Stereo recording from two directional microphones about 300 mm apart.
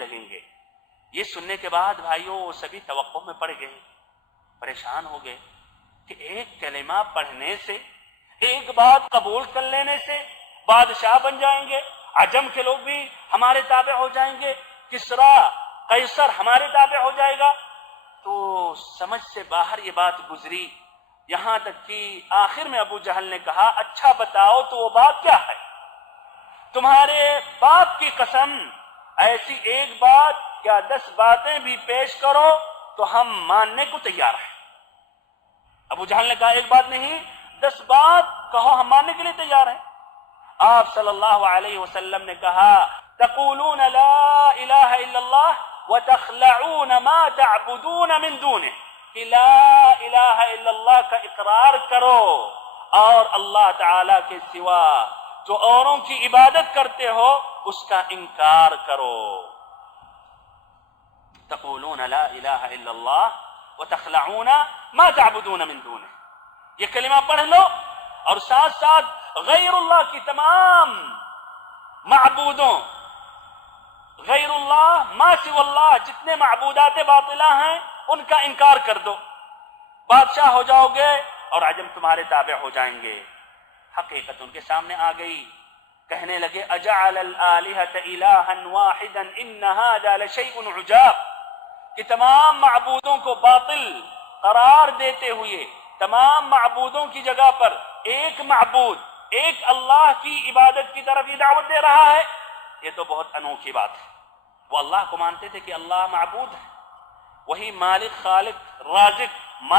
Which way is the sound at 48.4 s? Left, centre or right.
Centre.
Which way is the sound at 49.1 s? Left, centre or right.
Left.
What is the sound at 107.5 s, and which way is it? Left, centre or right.
A man's voice, centre.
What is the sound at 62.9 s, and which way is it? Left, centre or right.
A man's voice, centre.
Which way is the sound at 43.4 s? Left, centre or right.
Centre.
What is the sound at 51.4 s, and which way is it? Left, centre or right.
A man's voice, centre.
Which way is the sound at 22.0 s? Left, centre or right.
Centre.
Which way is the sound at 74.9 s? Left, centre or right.
Centre.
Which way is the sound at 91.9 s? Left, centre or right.
Centre.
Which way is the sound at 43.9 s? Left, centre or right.
Centre.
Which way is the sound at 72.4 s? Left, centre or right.
Centre.